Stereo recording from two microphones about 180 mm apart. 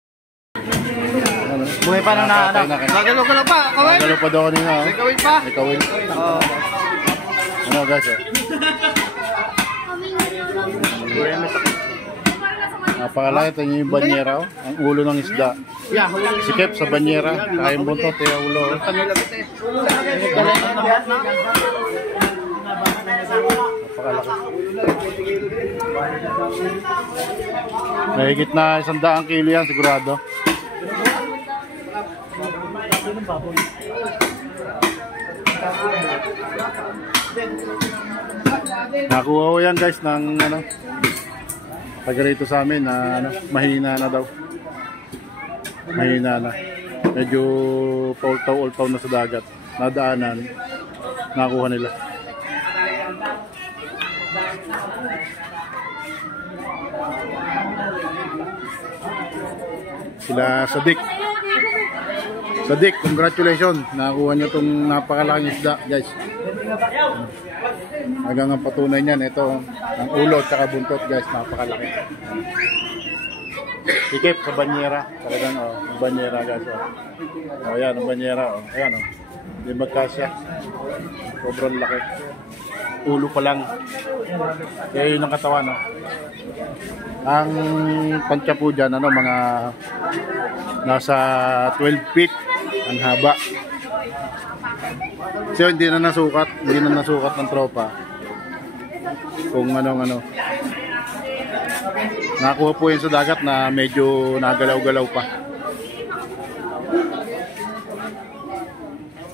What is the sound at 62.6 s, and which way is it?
Speech, 10° left (ahead or behind).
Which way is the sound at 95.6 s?
10° left (ahead or behind).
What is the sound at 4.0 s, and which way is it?
Speech, centre (ahead or behind).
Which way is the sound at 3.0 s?
35° right (ahead or behind).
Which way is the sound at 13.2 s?
Centre (ahead or behind).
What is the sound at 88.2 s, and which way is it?
Speech, 5° right (ahead or behind).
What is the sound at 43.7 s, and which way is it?
Speech, 20° left (ahead or behind).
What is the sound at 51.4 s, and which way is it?
Speech, 10° left (ahead or behind).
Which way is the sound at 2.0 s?
5° left (ahead or behind).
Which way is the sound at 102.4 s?
5° left (ahead or behind).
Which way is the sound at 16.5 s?
Centre (ahead or behind).